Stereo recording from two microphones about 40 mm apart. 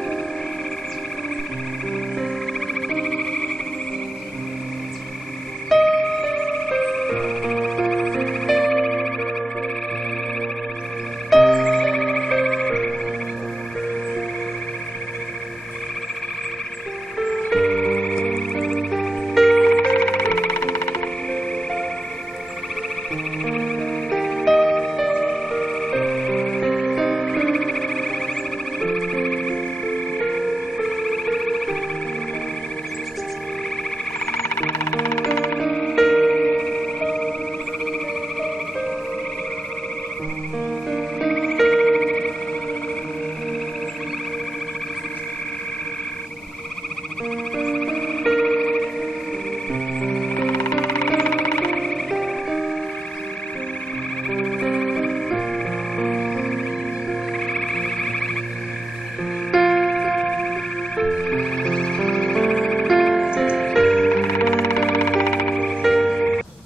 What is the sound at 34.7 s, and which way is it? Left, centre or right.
Music, left.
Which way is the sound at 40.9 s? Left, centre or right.
Centre.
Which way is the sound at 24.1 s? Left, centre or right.
Centre.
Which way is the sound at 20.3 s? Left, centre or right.
Left.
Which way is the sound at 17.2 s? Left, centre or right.
Centre.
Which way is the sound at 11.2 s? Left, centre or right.
Centre.